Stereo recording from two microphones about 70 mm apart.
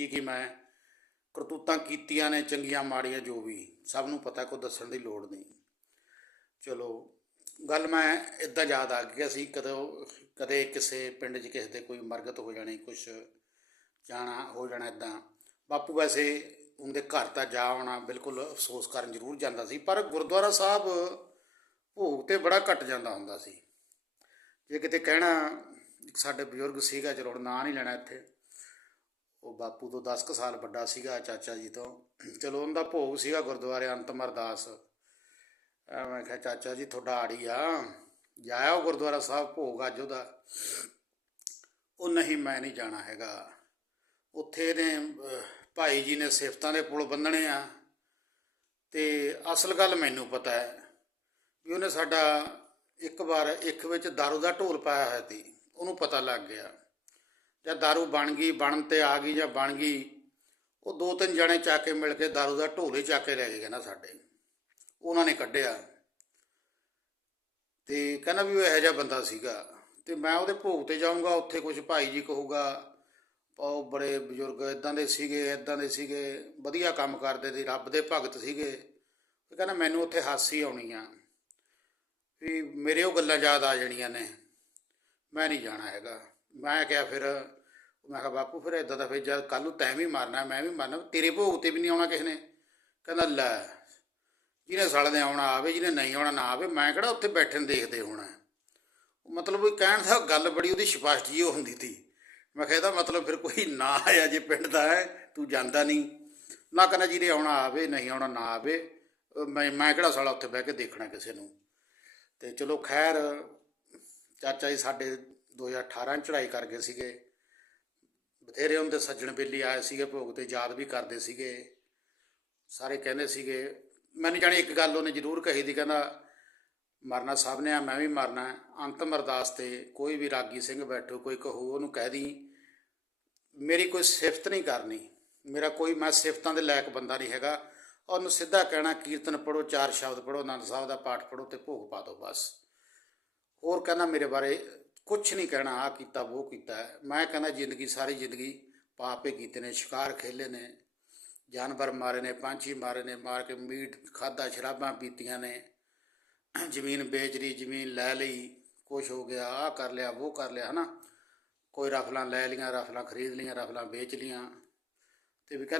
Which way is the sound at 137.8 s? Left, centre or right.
Right.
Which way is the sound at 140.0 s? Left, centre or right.
Right.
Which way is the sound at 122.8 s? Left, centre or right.
Right.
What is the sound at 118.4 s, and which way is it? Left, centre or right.
A man's voice, right.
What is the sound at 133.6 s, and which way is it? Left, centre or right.
A man's voice, right.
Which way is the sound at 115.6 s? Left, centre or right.
Right.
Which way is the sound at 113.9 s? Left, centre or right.
Right.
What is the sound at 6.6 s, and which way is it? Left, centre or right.
A man's voice, right.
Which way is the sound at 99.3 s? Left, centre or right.
Right.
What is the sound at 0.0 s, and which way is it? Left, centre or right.
A man's voice, right.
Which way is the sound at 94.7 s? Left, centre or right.
Right.